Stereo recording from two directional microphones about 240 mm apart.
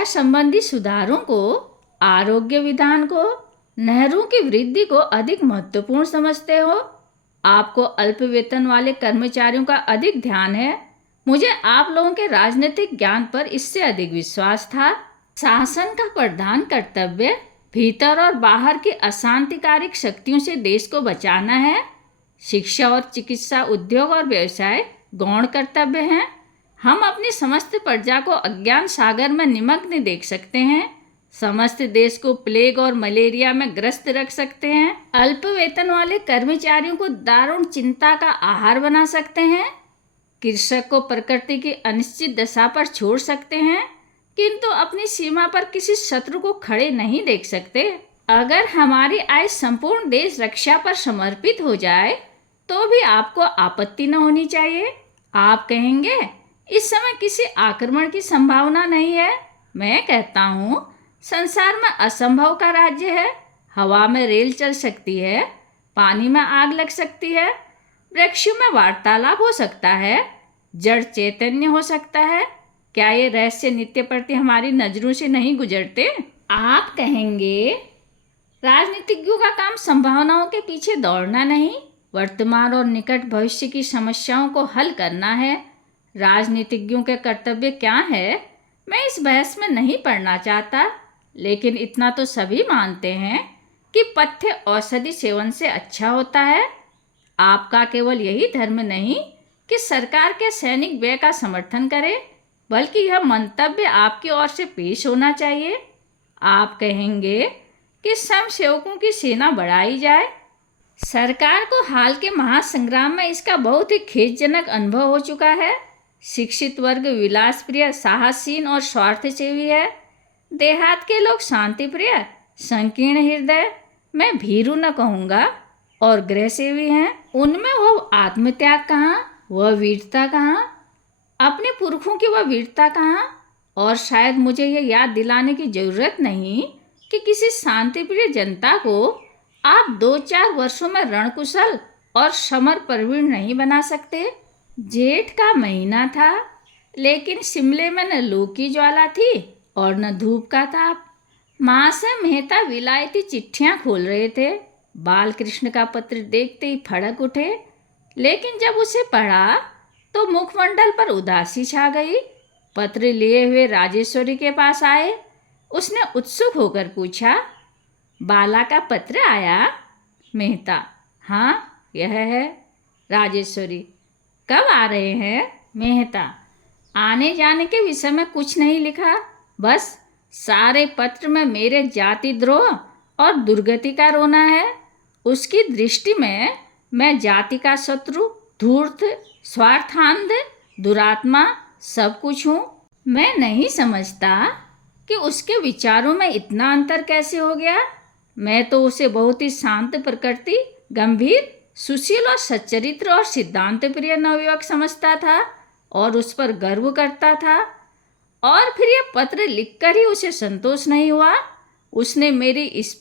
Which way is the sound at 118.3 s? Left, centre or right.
Left.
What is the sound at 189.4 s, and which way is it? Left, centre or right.
Speech, left.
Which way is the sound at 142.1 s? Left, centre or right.
Left.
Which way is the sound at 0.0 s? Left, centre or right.
Left.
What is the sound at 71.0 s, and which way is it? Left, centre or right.
A woman's voice, left.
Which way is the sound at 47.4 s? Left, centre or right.
Left.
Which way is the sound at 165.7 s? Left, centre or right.
Left.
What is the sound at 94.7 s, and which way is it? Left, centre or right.
A woman's voice, left.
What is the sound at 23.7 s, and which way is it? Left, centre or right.
Speech, left.